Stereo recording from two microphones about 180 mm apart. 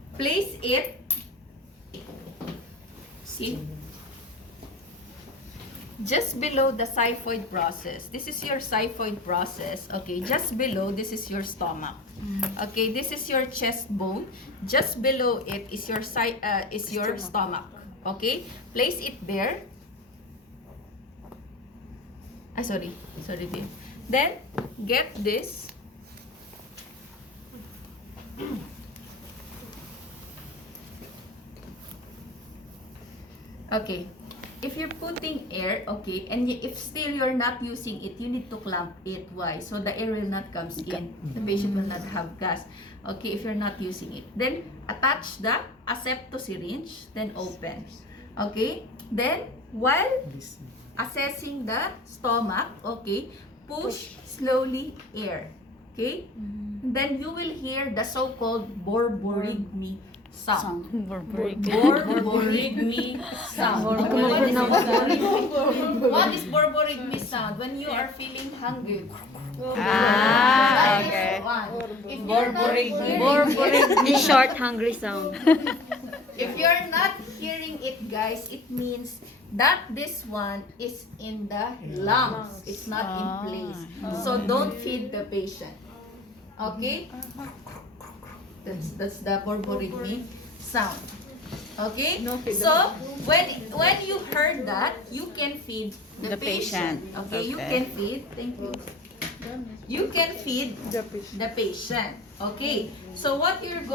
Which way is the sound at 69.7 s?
Centre (ahead or behind).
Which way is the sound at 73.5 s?
15° left (ahead or behind).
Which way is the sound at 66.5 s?
30° left (ahead or behind).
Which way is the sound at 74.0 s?
Centre (ahead or behind).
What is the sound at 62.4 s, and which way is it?
Speech, 25° left (ahead or behind).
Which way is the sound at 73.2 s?
5° right (ahead or behind).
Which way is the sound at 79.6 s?
20° left (ahead or behind).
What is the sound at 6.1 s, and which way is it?
A woman's voice, 40° left (ahead or behind).